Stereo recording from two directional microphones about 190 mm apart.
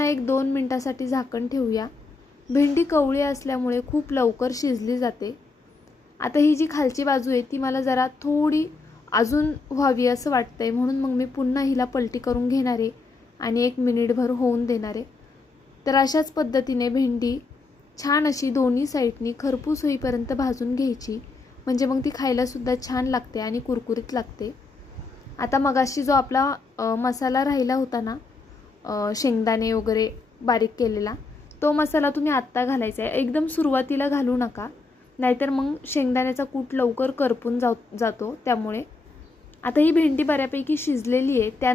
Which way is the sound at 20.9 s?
20° left (ahead or behind).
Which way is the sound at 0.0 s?
15° left (ahead or behind).